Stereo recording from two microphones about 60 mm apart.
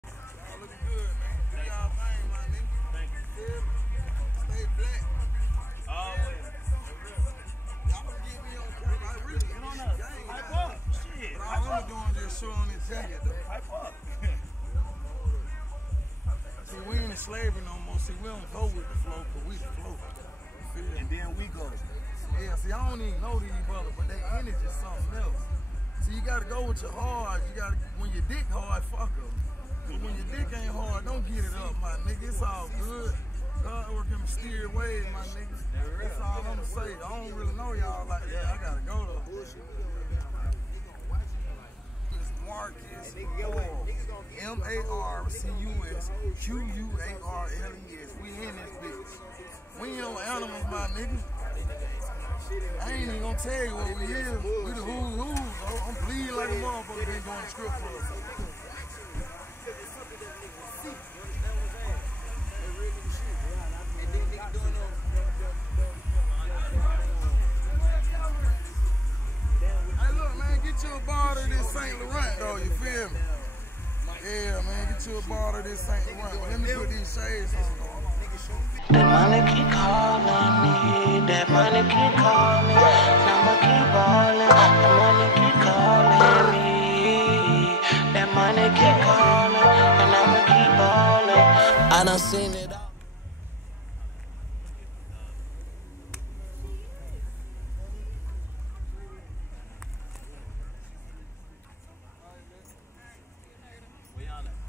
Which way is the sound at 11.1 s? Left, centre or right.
Centre.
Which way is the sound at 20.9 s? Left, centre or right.
Left.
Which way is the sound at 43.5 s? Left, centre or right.
Left.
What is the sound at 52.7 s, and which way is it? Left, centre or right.
Speech, left.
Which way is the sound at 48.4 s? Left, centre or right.
Left.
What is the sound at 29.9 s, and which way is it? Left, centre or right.
Speech, left.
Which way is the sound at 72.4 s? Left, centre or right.
Left.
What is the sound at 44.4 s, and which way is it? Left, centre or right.
Speech, left.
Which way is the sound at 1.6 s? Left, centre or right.
Left.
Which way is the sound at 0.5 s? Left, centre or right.
Left.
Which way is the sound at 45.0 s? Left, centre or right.
Left.